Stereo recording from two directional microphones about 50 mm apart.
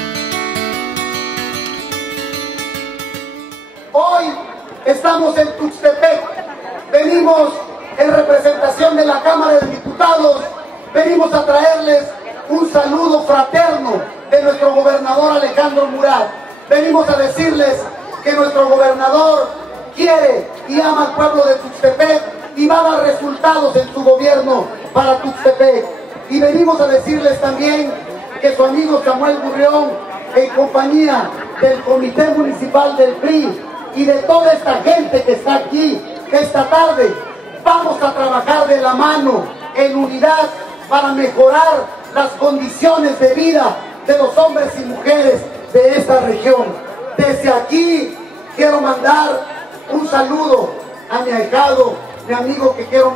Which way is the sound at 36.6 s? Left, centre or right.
Right.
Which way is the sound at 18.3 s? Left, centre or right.
Right.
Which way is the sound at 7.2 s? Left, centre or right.
Right.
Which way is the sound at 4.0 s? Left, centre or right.
Right.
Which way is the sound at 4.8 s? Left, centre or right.
Right.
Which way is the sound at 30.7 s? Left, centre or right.
Right.